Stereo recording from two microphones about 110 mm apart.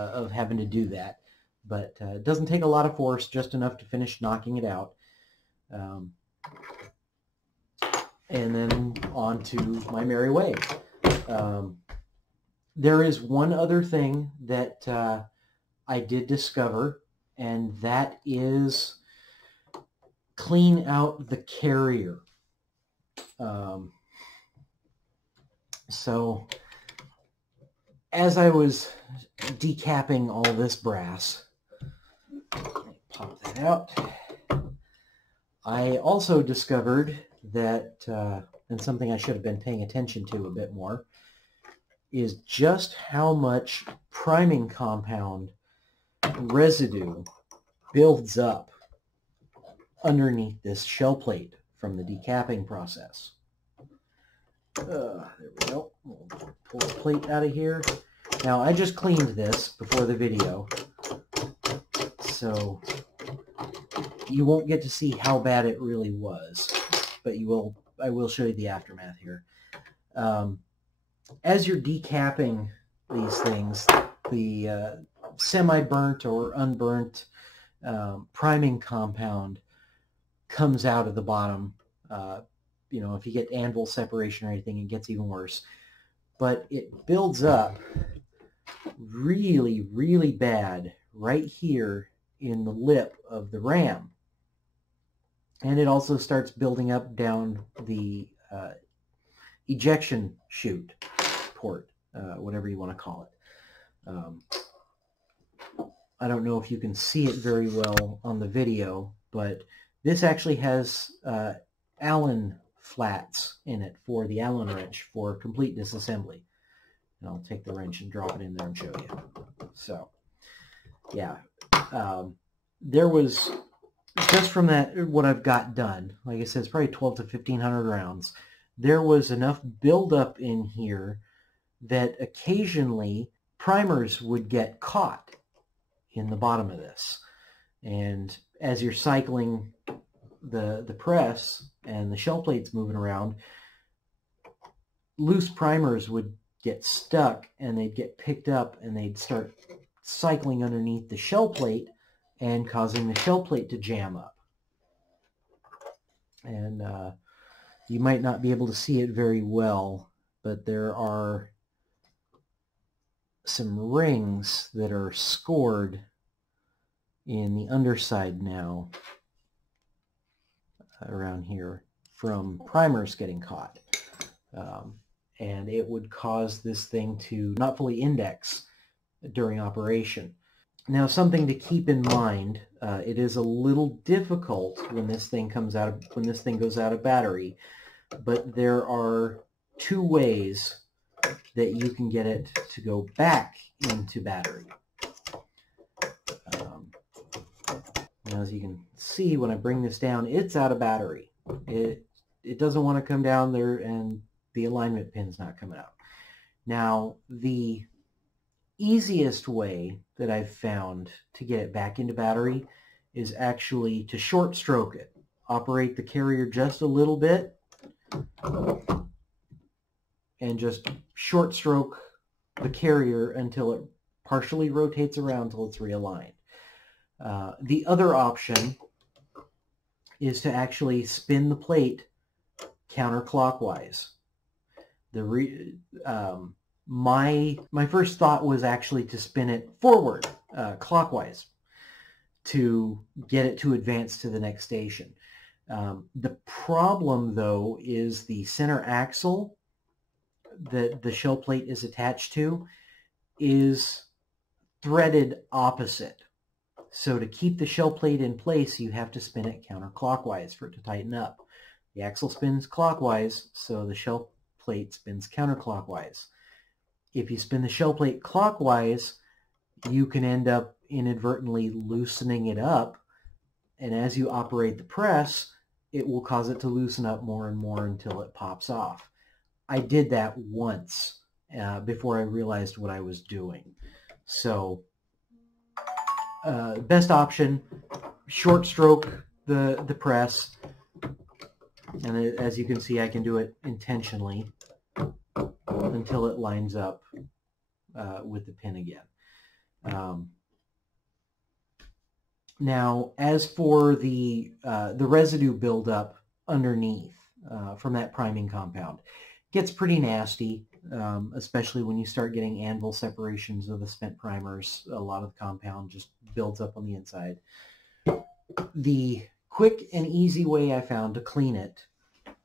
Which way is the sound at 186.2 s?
20° right (ahead or behind).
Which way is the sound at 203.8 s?
25° right (ahead or behind).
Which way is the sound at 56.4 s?
Centre (ahead or behind).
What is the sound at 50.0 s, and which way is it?
Speech, 25° right (ahead or behind).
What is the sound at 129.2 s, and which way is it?
Speech, 20° right (ahead or behind).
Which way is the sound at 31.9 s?
30° right (ahead or behind).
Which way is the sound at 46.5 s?
25° right (ahead or behind).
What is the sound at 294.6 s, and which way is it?
Tick-tock, centre (ahead or behind).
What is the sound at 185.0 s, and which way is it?
Speech, 15° right (ahead or behind).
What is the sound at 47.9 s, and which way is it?
Speech, 30° right (ahead or behind).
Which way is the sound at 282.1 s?
Centre (ahead or behind).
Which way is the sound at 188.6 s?
Centre (ahead or behind).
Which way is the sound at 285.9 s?
30° right (ahead or behind).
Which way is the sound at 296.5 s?
20° right (ahead or behind).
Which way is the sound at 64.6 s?
30° right (ahead or behind).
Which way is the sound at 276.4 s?
25° right (ahead or behind).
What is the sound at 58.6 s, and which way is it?
Speech, 30° right (ahead or behind).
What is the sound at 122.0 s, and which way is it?
Speech, centre (ahead or behind).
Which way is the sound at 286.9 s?
20° right (ahead or behind).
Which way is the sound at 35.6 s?
45° right (ahead or behind).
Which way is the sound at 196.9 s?
5° left (ahead or behind).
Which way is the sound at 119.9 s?
20° right (ahead or behind).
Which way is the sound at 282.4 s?
25° right (ahead or behind).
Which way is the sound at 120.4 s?
20° right (ahead or behind).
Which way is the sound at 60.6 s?
Centre (ahead or behind).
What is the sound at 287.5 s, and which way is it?
Speech, centre (ahead or behind).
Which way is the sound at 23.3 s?
30° right (ahead or behind).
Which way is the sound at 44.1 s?
30° right (ahead or behind).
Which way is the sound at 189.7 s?
20° right (ahead or behind).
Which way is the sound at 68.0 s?
30° right (ahead or behind).